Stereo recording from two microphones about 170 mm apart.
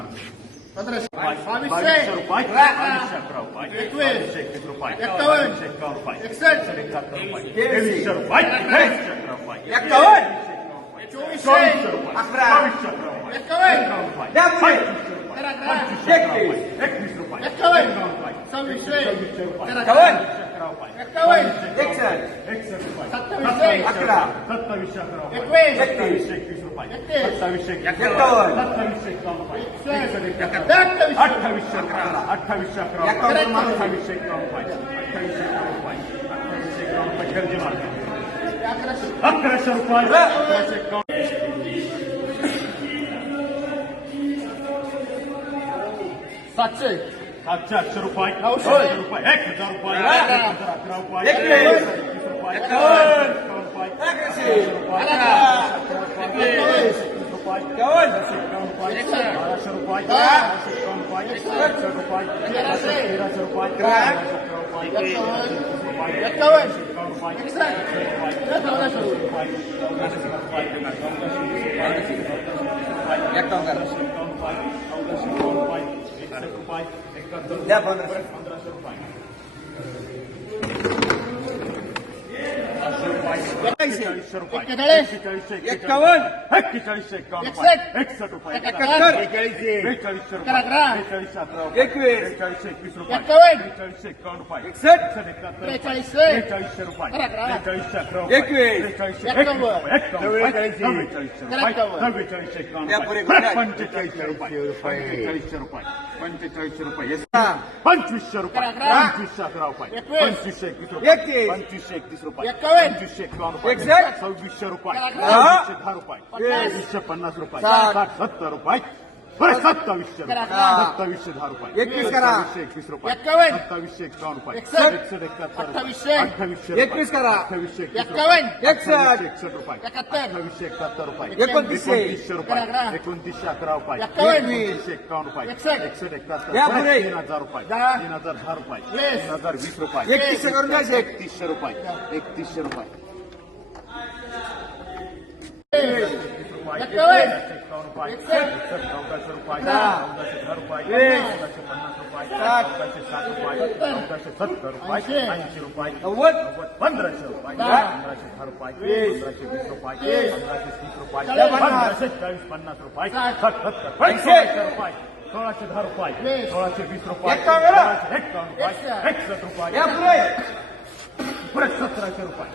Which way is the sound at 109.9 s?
10° left (ahead or behind).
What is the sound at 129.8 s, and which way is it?
A man's voice, 5° left (ahead or behind).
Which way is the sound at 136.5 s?
20° right (ahead or behind).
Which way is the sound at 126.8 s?
25° right (ahead or behind).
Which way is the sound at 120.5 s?
15° right (ahead or behind).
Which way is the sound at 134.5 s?
Centre (ahead or behind).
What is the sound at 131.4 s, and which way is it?
A man's voice, 20° right (ahead or behind).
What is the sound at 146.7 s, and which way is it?
A man's voice, 10° left (ahead or behind).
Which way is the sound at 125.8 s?
5° left (ahead or behind).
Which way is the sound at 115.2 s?
15° right (ahead or behind).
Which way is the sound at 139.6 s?
20° right (ahead or behind).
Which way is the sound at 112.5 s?
10° left (ahead or behind).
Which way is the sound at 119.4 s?
20° right (ahead or behind).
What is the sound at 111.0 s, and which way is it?
A man's voice, 15° right (ahead or behind).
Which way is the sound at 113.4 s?
15° right (ahead or behind).